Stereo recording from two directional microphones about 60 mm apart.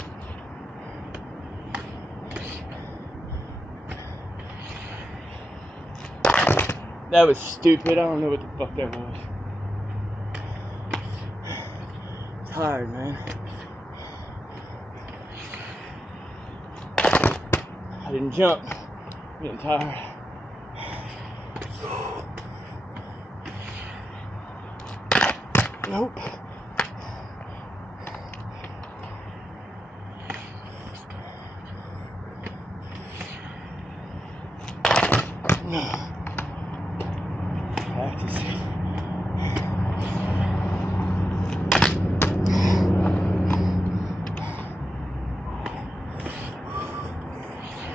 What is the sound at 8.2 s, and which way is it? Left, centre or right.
Speech, left.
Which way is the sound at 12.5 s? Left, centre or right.
Right.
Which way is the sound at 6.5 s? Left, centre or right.
Left.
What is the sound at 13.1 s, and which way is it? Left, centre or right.
Speech, right.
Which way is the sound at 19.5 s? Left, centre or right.
Left.